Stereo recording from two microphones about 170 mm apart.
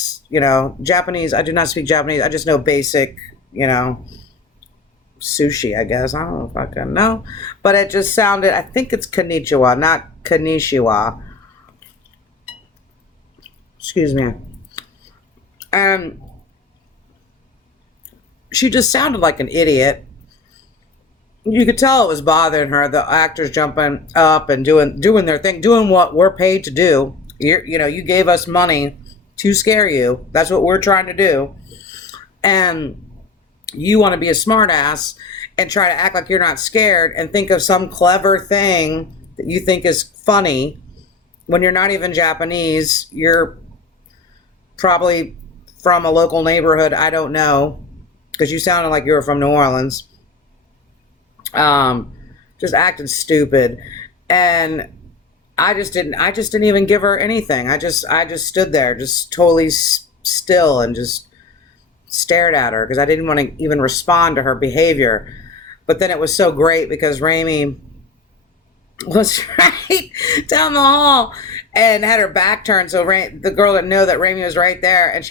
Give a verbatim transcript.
you know, Japanese. I do not speak Japanese. I just know basic, you know, sushi, I guess. I don't know if I can know. But it just sounded, I think it's konnichiwa, not konnichiwa. Excuse me. And she just sounded like an idiot. You could tell it was bothering her. The actors jumping up and doing doing their thing, doing what we're paid to do. You're, you know, you gave us money to scare you. That's what we're trying to do. And you want to be a smartass and try to act like you're not scared and think of some clever thing that you think is funny when you're not even Japanese. You're probably from a local neighborhood. I don't know, because you sounded like you were from New Orleans. Um, just acting stupid. And I just didn't, I just didn't even give her anything. I just, I just stood there just totally s- still and just stared at her because I didn't want to even respond to her behavior. But then it was so great because Raimi was right down the hall and had her back turned. So Ra- the girl didn't know that Raimi was right there, and she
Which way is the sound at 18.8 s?
20° left (ahead or behind).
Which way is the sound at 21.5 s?
15° left (ahead or behind).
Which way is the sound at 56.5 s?
25° left (ahead or behind).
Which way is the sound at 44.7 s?
25° left (ahead or behind).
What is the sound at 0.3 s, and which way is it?
Speech, 20° left (ahead or behind).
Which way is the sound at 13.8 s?
25° left (ahead or behind).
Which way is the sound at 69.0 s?
20° left (ahead or behind).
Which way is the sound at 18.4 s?
20° left (ahead or behind).